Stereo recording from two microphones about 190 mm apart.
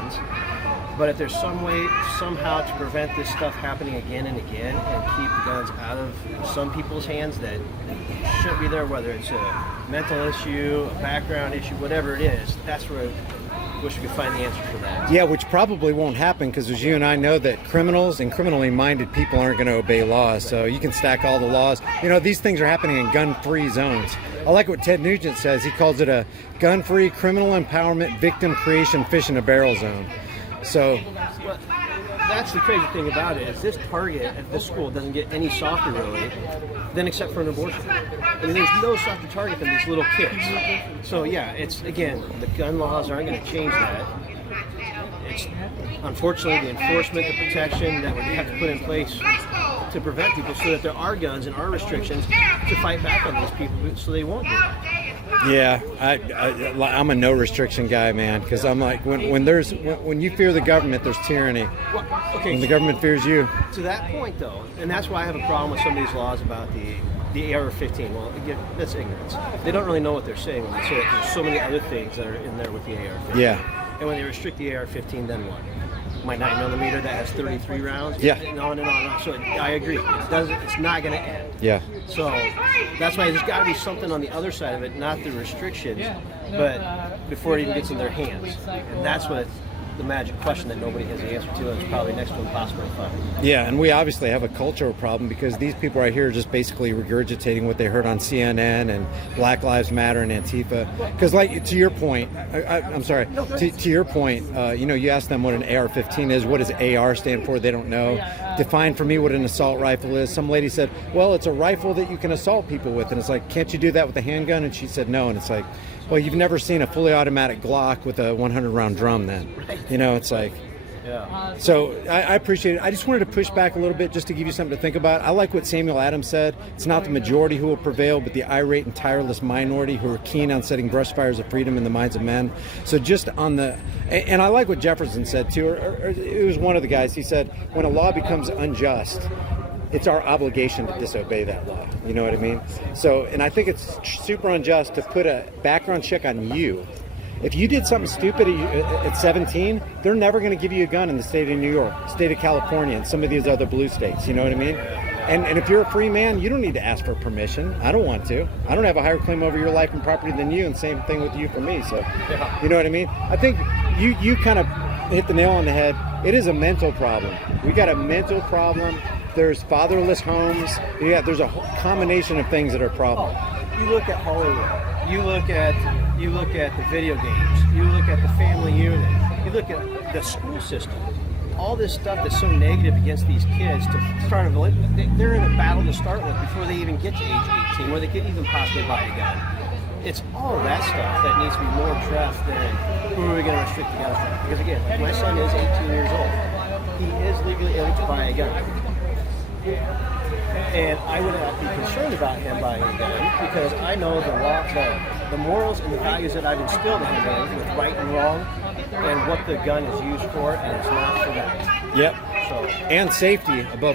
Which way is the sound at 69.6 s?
Centre (ahead or behind).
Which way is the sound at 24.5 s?
50° right (ahead or behind).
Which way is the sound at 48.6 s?
5° right (ahead or behind).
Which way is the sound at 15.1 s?
40° right (ahead or behind).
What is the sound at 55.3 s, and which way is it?
Speech, 45° right (ahead or behind).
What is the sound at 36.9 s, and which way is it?
Speech, 5° right (ahead or behind).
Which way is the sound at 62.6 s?
45° right (ahead or behind).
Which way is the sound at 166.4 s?
45° right (ahead or behind).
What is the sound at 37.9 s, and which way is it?
Speech, 50° right (ahead or behind).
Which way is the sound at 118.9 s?
50° right (ahead or behind).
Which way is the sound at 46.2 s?
5° right (ahead or behind).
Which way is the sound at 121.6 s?
40° right (ahead or behind).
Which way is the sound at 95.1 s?
45° right (ahead or behind).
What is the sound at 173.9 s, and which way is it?
Speech, 15° right (ahead or behind).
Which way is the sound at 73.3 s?
40° right (ahead or behind).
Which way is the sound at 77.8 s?
Centre (ahead or behind).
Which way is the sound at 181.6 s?
Centre (ahead or behind).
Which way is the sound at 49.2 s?
50° right (ahead or behind).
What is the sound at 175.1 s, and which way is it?
Speech, centre (ahead or behind).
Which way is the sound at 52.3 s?
45° right (ahead or behind).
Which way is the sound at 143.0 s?
45° right (ahead or behind).